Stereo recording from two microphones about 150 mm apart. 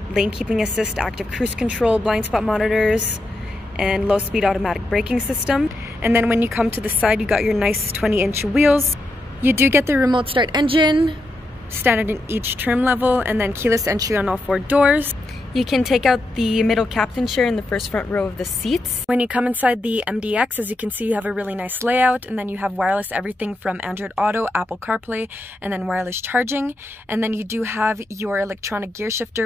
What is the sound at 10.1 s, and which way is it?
A woman's voice, 30° right (ahead or behind).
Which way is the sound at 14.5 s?
5° right (ahead or behind).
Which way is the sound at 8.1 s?
15° right (ahead or behind).